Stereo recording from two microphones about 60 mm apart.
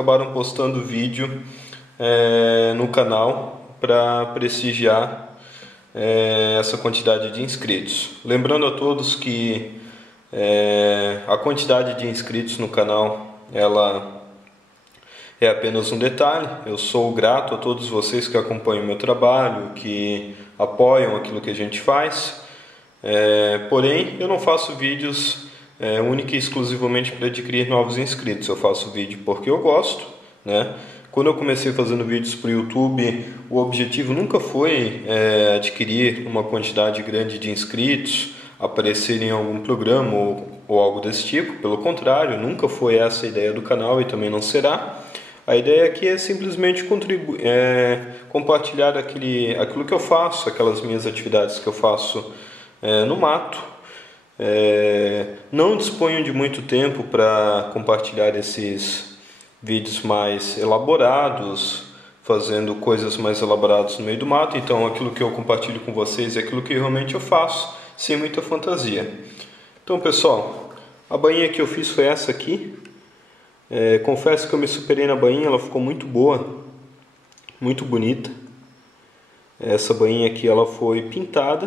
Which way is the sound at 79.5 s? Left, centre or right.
Left.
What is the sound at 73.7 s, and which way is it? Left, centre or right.
A man's voice, left.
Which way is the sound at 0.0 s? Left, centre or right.
Left.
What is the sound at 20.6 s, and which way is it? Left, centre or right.
A man's voice, left.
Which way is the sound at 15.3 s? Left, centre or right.
Left.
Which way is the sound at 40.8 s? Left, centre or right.
Left.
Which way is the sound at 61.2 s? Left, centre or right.
Left.